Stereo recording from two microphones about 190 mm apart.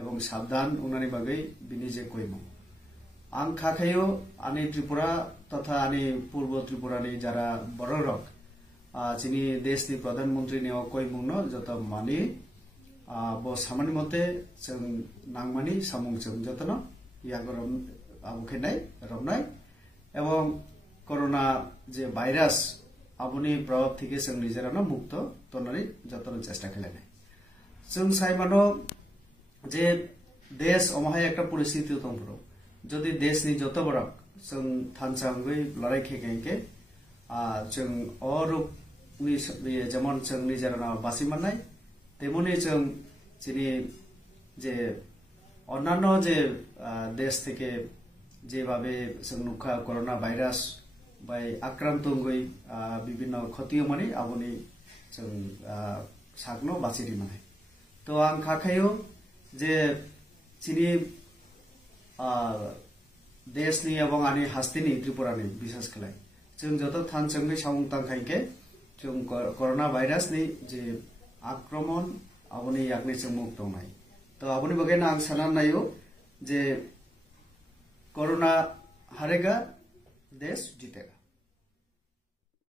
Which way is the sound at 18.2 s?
5° left (ahead or behind).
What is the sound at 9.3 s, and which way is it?
Speech, 10° left (ahead or behind).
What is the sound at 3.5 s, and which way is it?
Speech, 10° left (ahead or behind).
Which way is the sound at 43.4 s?
5° left (ahead or behind).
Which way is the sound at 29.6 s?
5° left (ahead or behind).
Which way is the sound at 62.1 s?
5° left (ahead or behind).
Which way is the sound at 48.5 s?
5° left (ahead or behind).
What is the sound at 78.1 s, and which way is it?
A man's voice, 5° left (ahead or behind).